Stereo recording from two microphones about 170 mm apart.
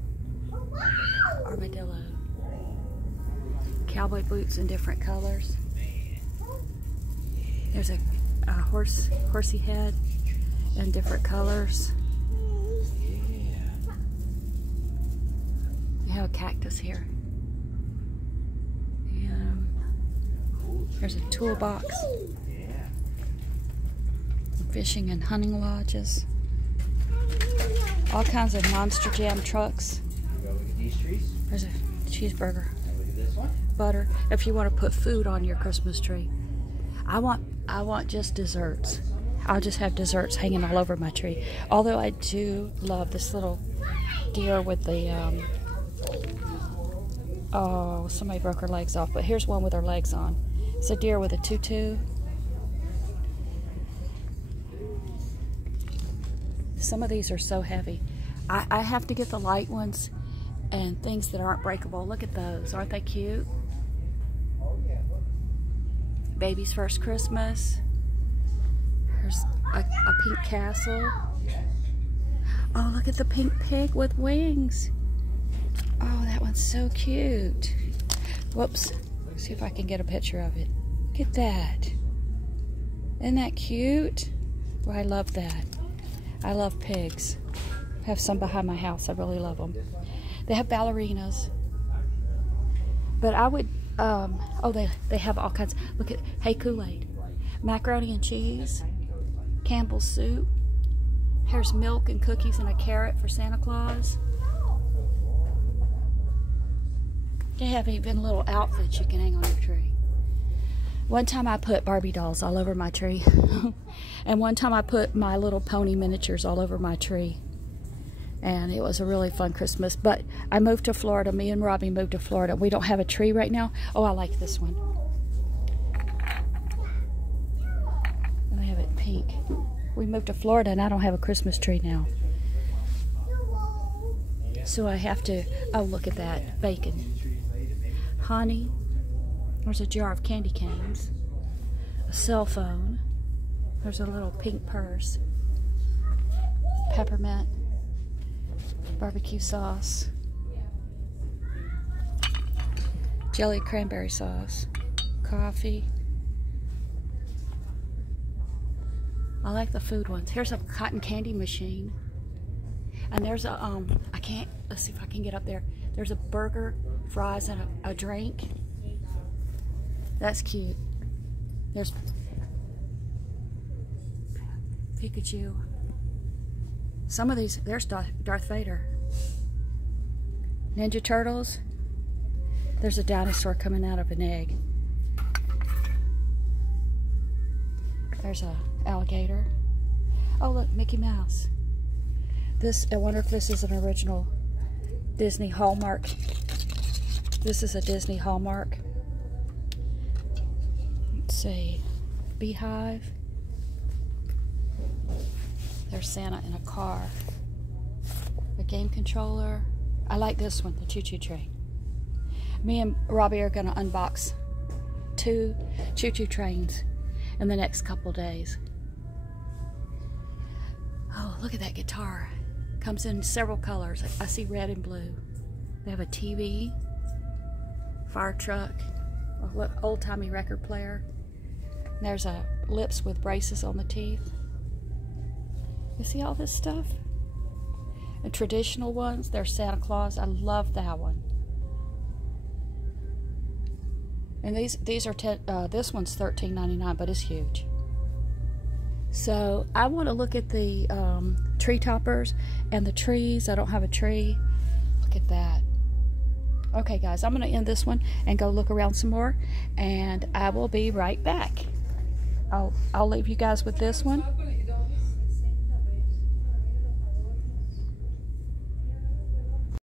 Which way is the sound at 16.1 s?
15° left (ahead or behind).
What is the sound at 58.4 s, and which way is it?
A woman's voice, 15° left (ahead or behind).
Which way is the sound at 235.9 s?
10° left (ahead or behind).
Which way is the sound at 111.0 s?
Centre (ahead or behind).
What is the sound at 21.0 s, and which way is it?
Speech, centre (ahead or behind).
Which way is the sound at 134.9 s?
Centre (ahead or behind).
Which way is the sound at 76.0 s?
5° left (ahead or behind).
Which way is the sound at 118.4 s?
20° left (ahead or behind).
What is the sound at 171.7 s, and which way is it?
Speech, 30° left (ahead or behind).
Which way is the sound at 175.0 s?
15° left (ahead or behind).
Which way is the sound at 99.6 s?
5° right (ahead or behind).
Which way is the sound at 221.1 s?
10° left (ahead or behind).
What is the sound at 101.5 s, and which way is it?
A woman's voice, centre (ahead or behind).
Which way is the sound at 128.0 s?
5° left (ahead or behind).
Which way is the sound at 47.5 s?
5° right (ahead or behind).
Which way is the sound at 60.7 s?
30° left (ahead or behind).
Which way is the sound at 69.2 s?
Centre (ahead or behind).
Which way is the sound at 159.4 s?
5° left (ahead or behind).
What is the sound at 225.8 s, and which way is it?
Speech, 5° left (ahead or behind).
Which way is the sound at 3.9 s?
5° left (ahead or behind).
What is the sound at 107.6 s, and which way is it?
A woman's voice, centre (ahead or behind).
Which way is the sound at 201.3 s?
Centre (ahead or behind).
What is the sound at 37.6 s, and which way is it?
A woman's voice, centre (ahead or behind).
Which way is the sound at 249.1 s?
5° left (ahead or behind).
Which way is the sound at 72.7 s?
15° left (ahead or behind).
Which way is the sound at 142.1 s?
5° right (ahead or behind).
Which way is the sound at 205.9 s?
Centre (ahead or behind).